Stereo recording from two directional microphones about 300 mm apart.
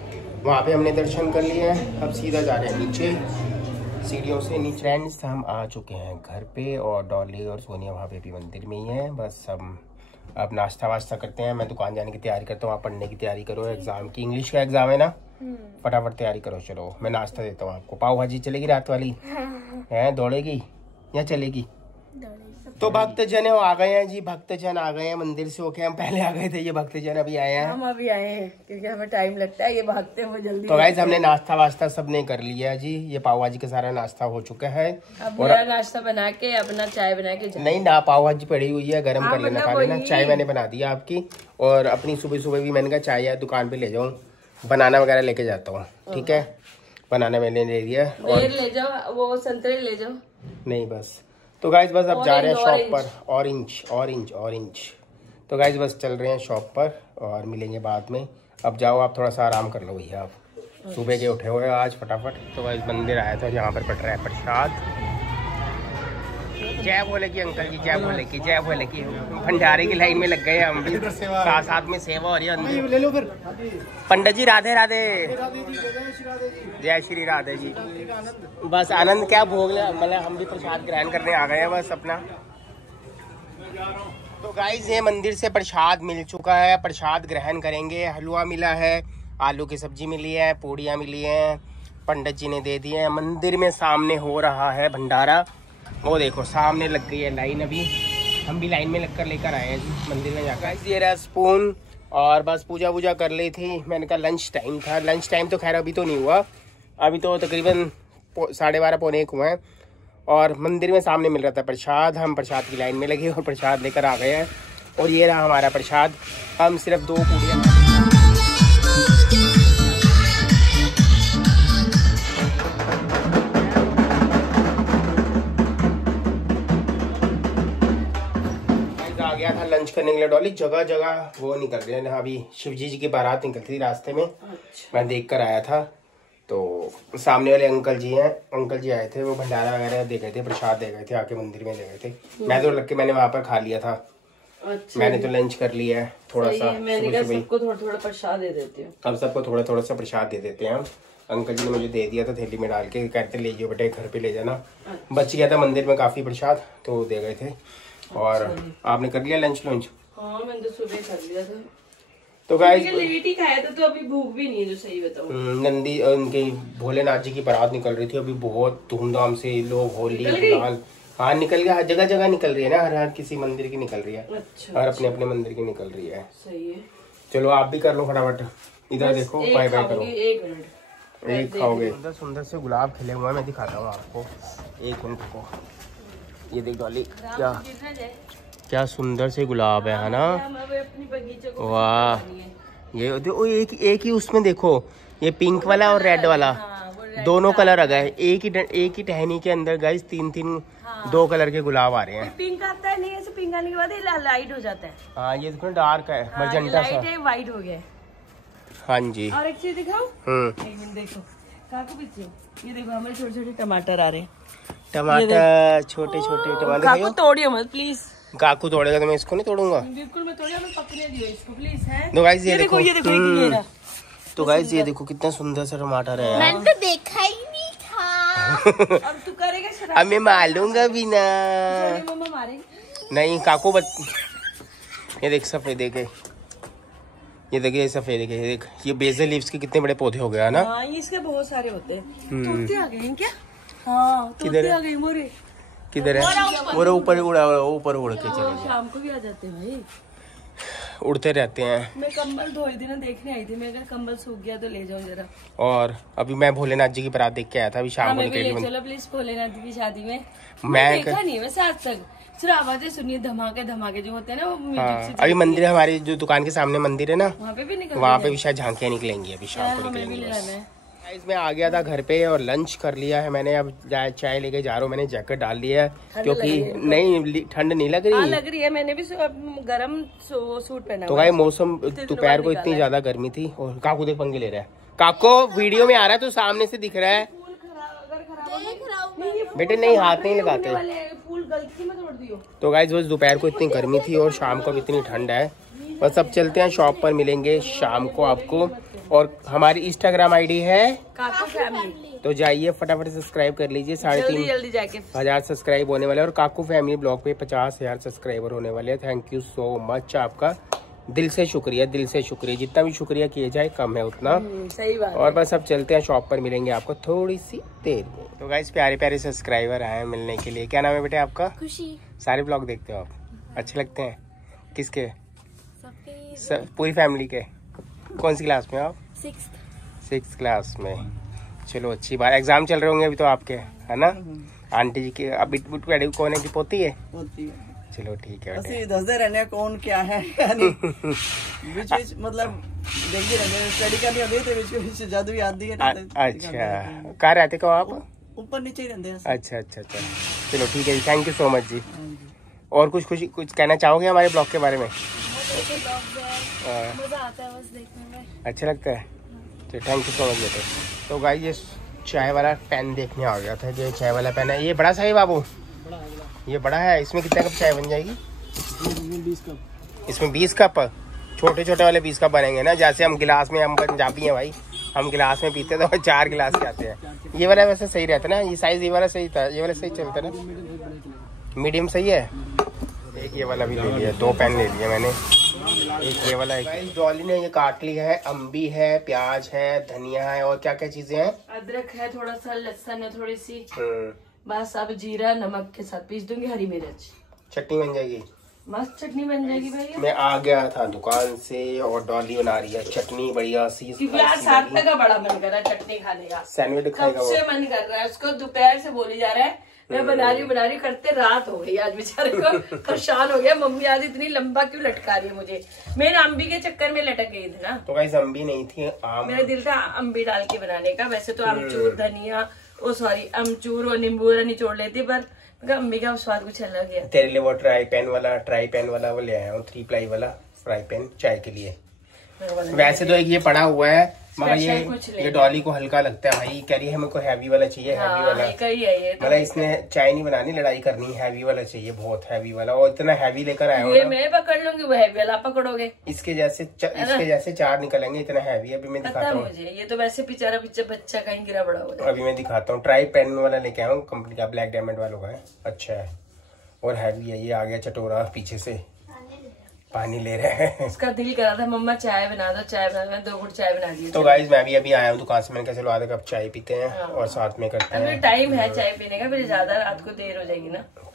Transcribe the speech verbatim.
वहाँ पे हमने दर्शन कर लिए हैं। अब सीधा जा रहे हैं नीचे, सीढ़ियों से नीचे। फ्रेंड्स हम आ चुके हैं घर पे और डॉली और सोनिया वहाँ पे भी मंदिर में ही हैं। बस हम अब नाश्ता वास्ता करते हैं। मैं दुकान जाने की तैयारी करता हूँ, आप पढ़ने की तैयारी करो एग्जाम की। इंग्लिश का एग्जाम है ना, फटाफट तैयारी करो। चलो मैं नाश्ता देता हूँ आपको। पाव भाजी चलेगी रात वाली है, दौड़ेगी या चलेगी? तो भक्तजन आ गए हैं जी, भक्तजन आ गए हैं मंदिर से होके। हम पहले आ गए थे, ये भक्तजन अभी आए हैं। हम अभी आए हैं क्योंकि हमें टाइम लगता है, ये भागते हैं जल्दी। तो गाइस हमने नाश्ता वास्ता सबने कर लिया जी। ये पाव भाजी का सारा नाश्ता हो चुका है। अब मेरा नाश्ता बना के अपना चाय बना के नहीं ना, पाव भाजी पड़ी हुई है, गर्म कर लेना, खा लेना। चाय मैंने बना दिया आपकी, और अपनी सुबह सुबह भी मैंने कहा चाय यार दुकान पे ले जाऊँ, बनाना वगैरह लेके जाता हूँ। ठीक है, बनाना मैंने ले लिया। ले जाओ, वो संतरे ले जाओ। नहीं बस तो गाइज बस अब जा रहे हैं शॉप पर। ऑरेंज ऑरेंज ऑरेंज तो गाइज बस चल रहे हैं शॉप पर और मिलेंगे बाद में। अब जाओ आप थोड़ा सा आराम कर लो भैया, आप सुबह के उठे हुए आज फटाफट। तो गाइज मंदिर आया था, यहाँ पर पट रहा है प्रसाद। जय बोले की अंकल जी, जय बोले की, जय बोले की। भंडारे की लाइन में लग गए हम भी, साथ साथ में सेवा हो रही है। ले लो फिर पंडित जी। राधे राधे, जय श्री राधे जी। बस आनंद क्या भोग ले, मतलब हम भी प्रसाद ग्रहण करने आ गए हैं बस अपना। तो गाइस ये मंदिर से प्रसाद मिल चुका है, प्रसाद ग्रहण करेंगे। हलवा मिला है, आलू की सब्जी मिली है, पूड़ियाँ मिली हैं, पंडित जी ने दे दिए हैं। मंदिर में सामने हो रहा है भंडारा, वो देखो सामने लग गई है लाइन। अभी हम भी लाइन में लगकर लेकर आए हैं मंदिर में जाकर। ये रहा स्पून, और बस पूजा वूजा कर ली थी। मैंने कहा लंच टाइम था, लंच टाइम तो खैर अभी तो नहीं हुआ, अभी तो तकरीबन साढ़े बारह पौने एक हुए हैं। और मंदिर में सामने मिल रहा था प्रसाद, हम प्रसाद की लाइन में लगे और प्रसाद लेकर आ गए हैं। और ये रहा हमारा प्रसाद, हम सिर्फ दो पूड़ियाँ। आ गया था लंच करने के लिए डॉली। जगह जगह वो निकल रहे हैं, अभी शिवजी जी की बारात निकलती थी रास्ते में। अच्छा। मैं देख कर आया था, तो सामने वाले अंकल जी हैं, अंकल जी आए थे, वो भंडारा वगैरह दे गए थे, प्रसाद दे गए थे, आके मंदिर में दे गए थे। मैं तो लग के मैंने वहाँ पर खा लिया था। अच्छा। मैंने तो लंच कर लिया है थोड़ा सा। मैंने कहा सबको थोड़ा थोड़ा प्रसाद दे देते हैं। अब सबको थोड़ा थोड़ा सा प्रसाद दे देते हैं हम। अंकल जी ने मुझे दे दिया था थैली में डाल के, कहते ले जाओ बेटे घर पे ले जाना। बच गया था मंदिर में काफी प्रसाद, तो दे गए थे। और आपने कर लिया लंच लंच? हाँ मैंने तो सुबह कर लिया था। तो गाइस लेट ही खाया था, तो अभी भूख भी नहीं है, जो सही बताऊं। नंदी उनके भोलेनाथ जी की बारात निकल रही थी, अभी बहुत धूमधाम से लोग होली गुलाल। हाँ निकल गया, जगह जगह निकल रही है ना, हर हर किसी मंदिर की निकल रही है। अच्छा, और अपने अपने मंदिर की निकल रही है। सही है, चलो आप भी कर लो फटाफट। इधर देखो, बाय बाय करो। एक मिनट, एक खाओगे। सुंदर सुंदर से गुलाब खिले हुए हैं, मैं दिखाता हूँ आपको, एक मिनट को। ये देख डॉली, क्या क्या सुंदर से गुलाब है, है ना? वाह, ये देखो, एक एक ही उसमें देखो, ये पिंक वाला और रेड वाला दोनों कलर आ गए। एक ही एक ही टहनी के अंदर गाइस तीन तीन दो कलर के गुलाब आ रहे हैं। पिंक आता है नहीं, ऐसे पिंक आने के बाद ये लाइट हो जाता है। हाँ ये देखो डार्क है, मजेंटा सा, व्हाइट हो गया। हाँ जी, और एक चीज दिखाओ। हम्म, एक मिनट देखो, काकू पीछे ये देखो, हमारे छोटे छोटे टमाटर आ रहे हैं। टमाटर, छोटे छोटे टमाटर। काकू तोड़ियो मत प्लीज। काकू तोड़ेगा तो मैं इसको नहीं तोड़ूंगा। बिल्कुल मैं तोड़ूंगा, मैं पकने दियो इसको प्लीज। है तो गाइस ये देखो, ये देखो, ये देखो, तो गाइस ये देखो कितना सुंदर सा टमाटर है यार। मैंने तो देखा ही नहीं था। अब तू करेगा शरारत? अब मैं मारूंगा भी ना। मम्मा मारेंगे नहीं काकू। बत ये देख सफेदे के, ये देखिए सफेदे के, ये देख, ये बेसल लीव्स के कितने बड़े पौधे हो गए ना। हाँ इसके बहुत सारे होते हैं। तोते आ गए हैं क्या? हाँ तोते आ गए मोरे। किधर है? वो ऊपर उड़ा, ऊपर उड़ के चले। शाम को भी आ जाते हैं भाई। उड़ते रहते हैं। मैं कंबल धोई थी ना, देखने आई थी, मैं कहा कंबल सूख गया तो ले जाओ जरा। और अभी मैं भोलेनाथ जी की बारात देख के आया था, अभी शाम को चलो प्लीज भोलेनाथ जी की शादी में। मैं देखा नहीं वैसे आज तक, सिर्फ आवाजें सुनिए, धमाके धमाके जो होते हैं ना वो म्यूजिक से। अभी मंदिर हमारी जो दुकान के सामने मंदिर है ना, वहाँ पे भी निकल वहाँ पे भी शायद झांकियाँ निकलेंगी, अभी शाम को निकलेंगी। मैं आ गया था घर पे और लंच कर लिया है मैंने, अब चाय लेके जा रहा हूँ। मैंने जैकेट डाल लिया है क्योंकि नहीं ठंड नहीं लग रही। हाँ, लग रही है, मैंने भी गरम सूट पहना। तो भाई मौसम दोपहर को इतनी ज्यादा गर्मी थी। और काकू देख पंगे ले रहा है, काको वीडियो में आ रहा है तो सामने से दिख रहा है बेटे, नहीं हाथ नहीं लगाते। तो गाइस बस दोपहर को इतनी गर्मी थी और शाम को भी इतनी ठंड है। बस अब चलते हैं शॉप पर, मिलेंगे शाम को आपको। और हमारी इंस्टाग्राम आईडी है काकू फैमिली, तो जाइए फटाफट सब्सक्राइब कर लीजिए। साढ़े तीन जल्दी जाके हजार सब्सक्राइब होने वाले और काकू फैमिली ब्लॉग पे पचास हजार सब्सक्राइबर होने वाले हैं। थैंक यू सो मच, आपका दिल से शुक्रिया, दिल से शुक्रिया। जितना भी शुक्रिया किया जाए कम है उतना। सही बात। और बस अब चलते हैं शॉप पर, मिलेंगे आपको थोड़ी सी देर में। तो गाइस प्यारे प्यारे सब्सक्राइबर आए हैं मिलने के लिए। क्या नाम है बेटे आपका? खुशी। सारे ब्लॉग देखते हो आप? अच्छे लगते हैं? किसके? सब, पूरी फैमिली के। कौन सी क्लास में आप? सिक्स सिक्स क्लास में। चलो अच्छी बात। एग्जाम चल रहे होंगे अभी तो आपके, है ना? आंटी जी की अभी कौन है की पोती है? पोती है। चलो ठीक है। दसदे रहने कौन क्या है यानी बीच बीच मतलब देखते रहते, स्टडी करनी होती है तो बीच बीच जद भी आती है। अच्छा, कहाँ रहते हो आप? ऊपर नीचे ही रहते हैं। अच्छा अच्छा अच्छा, चलो ठीक है जी, थैंक यू सो मच जी। और कुछ कुछ कुछ कहना चाहोगे हमारे ब्लॉग के बारे में? मजा आता है बस देखने में, अच्छा लगता है। तो थैंक यू सो मच बेटे। तो गाइस ये चाय वाला पेन देखने आ गया था, जो चाय वाला पेन है ये बड़ा सा है बाबू, बड़ा है, बड़ा। ये बड़ा है। इसमें कितना कप चाय बन जाएगी? बीस कप। इसमें बीस कप, छोटे छोटे वाले बीस कप बनेंगे ना, जैसे हम गिलास में, हम पंजाबी हैं भाई, हम गिलास में पीते तो चार गिलास के आते हैं। ये वाला वैसे सही रहता है ना, ये साइज ये वाला सही था, ये वाला सही चलता है ना? मीडियम सही है। एक ये वाला भी ले लिया, दो पेन ले लिया मैंने, एक ये वाला। डॉली ने ये काट लिया है, अम्बी है, प्याज है, धनिया है और क्या क्या चीजें हैं? अदरक है, थोड़ा सा लहसुन है, थोड़ी सी, बस अब जीरा नमक के साथ पीस दूंगी, हरी मिर्च, चटनी बन जाएगी। मस्त चटनी बन जाएगी भाई। मैं आ गया था दुकान से और डॉली बना रही है चटनी बढ़िया सी। सार्थक का बड़ा मन कर रहा है चटनी खाने का, सैंडविच खाएगा वो। मन कर रहा है उसको, दोपहर से बोली जा रहा है मैं बना रही बना रही करते रात हो गई आज बेचारे को, परेशान हो गया। मम्मी आज इतनी लंबा क्यों लटका रही है मुझे, मैं अम्बी के चक्कर में लटक गई थी ना। तो गाइस अम्बी नहीं थी, आम। मेरा दिल था अम्बी डाल के बनाने का, वैसे तो अमचूर धनिया ओ सॉरी अमचूर और नींबू निचोड़ लेती, पर अम्बी का स्वाद कुछ अलग है। तेरे लिए वो ट्राई पैन वाला ट्राई पैन वाला वो ले आया हूँ, थ्री प्लाई वाला फ्राई पैन चाय के लिए। वैसे तो एक ये पड़ा हुआ है मगर ये ये डॉली को हल्का लगता है भाई, कह रही है हमको हैवी वाला चाहिए। हाँ, हैवी वाला मतलब इसने चाय नहीं बनानी, लड़ाई करनी, हैवी वाला चाहिए, बहुत हैवी वाला। और इतना हैवी लेकर आया हूँ, मैं पकड़ लूंगी, वो हैवी वाला पकड़ोगे। इसके जैसे इसके जैसे चार निकलेंगे, इतना हैवी। अभी मैं दिखाता हूँ मुझे, ये तो वैसे बेचारा पीछे बच्चा कहीं गिरा पड़ा हुआ। अभी मैं दिखाता हूँ, ट्राई पेन वाला लेके आया हूँ कंपनी का, ब्लैक डायमंड वालों का है, अच्छा है और हैवी है। ये आ गया चटोरा पीछे से, पानी ले रहे हैं। उसका दिल कर रहा था मम्मा चाय बना दो, चाय बना दो, दो घुट चाय बना दी। तो गाइस मैं भी अभी आया हूँ दुकान से, मैंने कहा चलो आधा कप चाय पीते हैं। हाँ। और साथ में करते हैं, टाइम है चाय पीने का, फिर ज्यादा रात को देर हो जाएगी ना।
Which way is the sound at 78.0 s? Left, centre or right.
Left.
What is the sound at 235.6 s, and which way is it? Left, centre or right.
A man's voice, centre.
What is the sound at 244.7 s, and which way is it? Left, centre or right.
Speech, left.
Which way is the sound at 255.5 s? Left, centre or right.
Centre.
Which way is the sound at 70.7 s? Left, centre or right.
Centre.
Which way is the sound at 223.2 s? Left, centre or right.
Centre.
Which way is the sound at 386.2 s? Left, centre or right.
Centre.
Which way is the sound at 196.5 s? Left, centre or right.
Centre.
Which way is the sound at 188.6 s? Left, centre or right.
Centre.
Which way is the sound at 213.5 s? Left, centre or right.
Left.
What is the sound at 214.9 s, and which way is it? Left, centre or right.
Speech, centre.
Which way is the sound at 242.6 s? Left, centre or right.
Left.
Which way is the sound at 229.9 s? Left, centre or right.
Centre.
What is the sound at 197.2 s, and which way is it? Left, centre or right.
Speech, centre.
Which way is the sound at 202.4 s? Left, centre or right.
Centre.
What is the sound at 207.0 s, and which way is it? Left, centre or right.
A woman's voice, centre.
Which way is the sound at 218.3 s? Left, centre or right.
Centre.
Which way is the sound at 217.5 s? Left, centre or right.
Centre.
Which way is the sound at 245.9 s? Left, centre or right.
Centre.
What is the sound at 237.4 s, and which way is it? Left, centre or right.
A man's voice, centre.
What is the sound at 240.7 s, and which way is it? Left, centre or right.
A woman's voice, left.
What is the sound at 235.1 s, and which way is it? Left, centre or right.
Speech, centre.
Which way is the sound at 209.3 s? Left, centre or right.
Left.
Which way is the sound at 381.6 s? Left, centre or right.
Centre.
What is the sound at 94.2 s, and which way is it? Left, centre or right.
Speech, centre.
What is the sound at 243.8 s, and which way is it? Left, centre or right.
A man's voice, centre.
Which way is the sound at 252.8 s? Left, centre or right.
Left.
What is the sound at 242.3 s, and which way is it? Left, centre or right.
A man's voice, centre.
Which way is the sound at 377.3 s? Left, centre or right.
Centre.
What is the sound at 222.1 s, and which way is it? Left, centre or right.
Speech, centre.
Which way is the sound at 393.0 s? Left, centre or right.
Centre.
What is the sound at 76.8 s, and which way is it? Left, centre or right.
A man's voice, centre.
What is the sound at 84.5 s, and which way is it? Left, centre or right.
Speech, centre.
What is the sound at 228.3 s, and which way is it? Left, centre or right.
Bleat, centre.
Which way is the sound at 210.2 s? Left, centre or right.
Centre.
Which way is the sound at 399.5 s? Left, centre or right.
Centre.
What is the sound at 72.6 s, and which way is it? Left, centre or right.
A man's voice, centre.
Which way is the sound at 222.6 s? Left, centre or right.
Left.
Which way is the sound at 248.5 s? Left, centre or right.
Right.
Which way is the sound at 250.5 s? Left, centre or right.
Centre.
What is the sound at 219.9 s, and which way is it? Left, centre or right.
Speech, left.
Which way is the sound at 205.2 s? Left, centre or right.
Centre.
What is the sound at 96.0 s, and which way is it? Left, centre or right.
Speech, centre.